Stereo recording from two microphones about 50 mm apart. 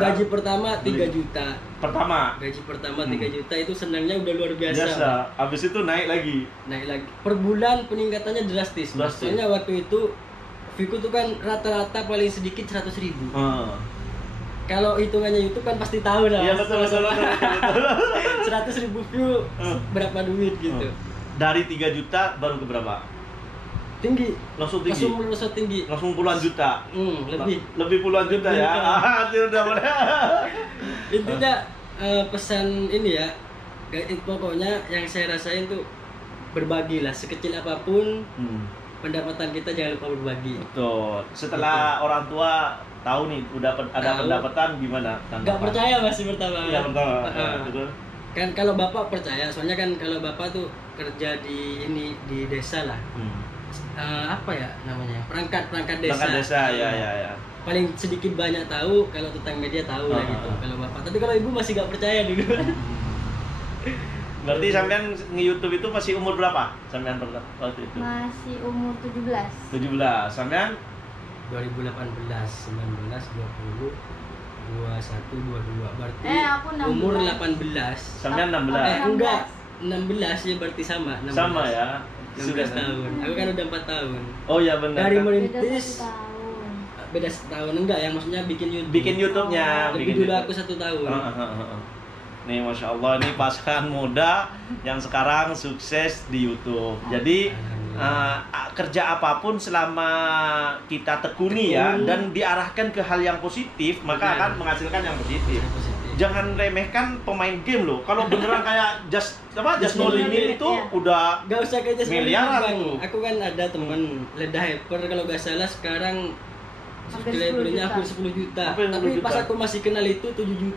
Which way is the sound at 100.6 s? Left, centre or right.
Centre.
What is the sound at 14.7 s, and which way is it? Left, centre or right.
A man's voice, centre.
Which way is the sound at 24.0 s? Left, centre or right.
Centre.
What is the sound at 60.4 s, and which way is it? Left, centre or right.
A man's voice, centre.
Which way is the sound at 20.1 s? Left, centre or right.
Centre.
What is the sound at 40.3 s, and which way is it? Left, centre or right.
Speech, centre.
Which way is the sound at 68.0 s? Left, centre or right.
Left.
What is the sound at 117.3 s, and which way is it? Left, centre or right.
Speech, centre.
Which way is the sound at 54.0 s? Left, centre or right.
Centre.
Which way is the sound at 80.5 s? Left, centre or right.
Centre.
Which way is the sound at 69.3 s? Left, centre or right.
Centre.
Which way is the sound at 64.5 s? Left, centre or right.
Centre.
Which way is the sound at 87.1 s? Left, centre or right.
Centre.